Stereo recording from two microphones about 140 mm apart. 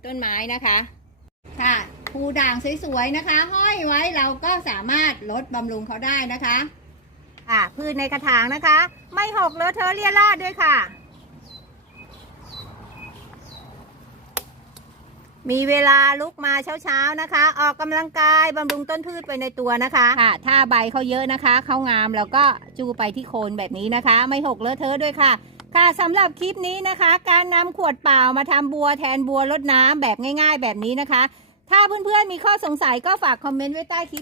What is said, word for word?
ต้นไม้นะคะค่ะภูด่างสวยๆนะคะห้อยไว้เราก็สามารถลดบำรุงเขาได้นะคะอ่ะพืชในกระถางนะคะไม่หกเลอะเทอะเลี่ยราดด้วยค่ะมีเวลาลุกมาเช้าๆนะคะออกกำลังกายบำรุงต้นพืชไปในตัวนะคะค่ะถ้าใบเขาเยอะนะคะเขางามแล้วก็จูไปที่โคนแบบนี้นะคะไม่หกเลอะเทอะด้วยค่ะค่ะสำหรับคลิปนี้นะคะการนำขวดเปล่ามาทำบัวแทนบัวรดน้ำแบบง่ายๆแบบนี้นะคะถ้าเพื่อนๆมีข้อสงสัยก็ฝากคอมเมนต์ไว้ใต้คลิป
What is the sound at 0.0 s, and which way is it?
A woman's voice, 90° left.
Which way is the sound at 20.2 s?
40° right (ahead or behind).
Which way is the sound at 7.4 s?
20° right (ahead or behind).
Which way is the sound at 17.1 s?
20° right (ahead or behind).